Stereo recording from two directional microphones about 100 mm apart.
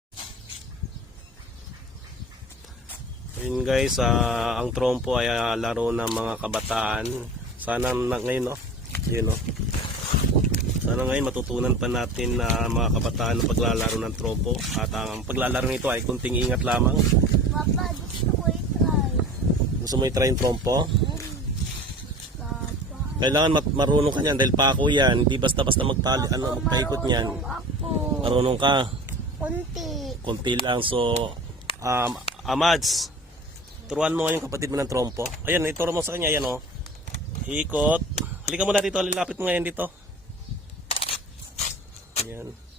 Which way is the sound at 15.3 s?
15° right (ahead or behind).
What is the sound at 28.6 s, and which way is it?
Speech, 50° right (ahead or behind).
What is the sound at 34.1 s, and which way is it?
Speech, 25° right (ahead or behind).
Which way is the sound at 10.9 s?
15° right (ahead or behind).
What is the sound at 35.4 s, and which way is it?
Speech, 20° right (ahead or behind).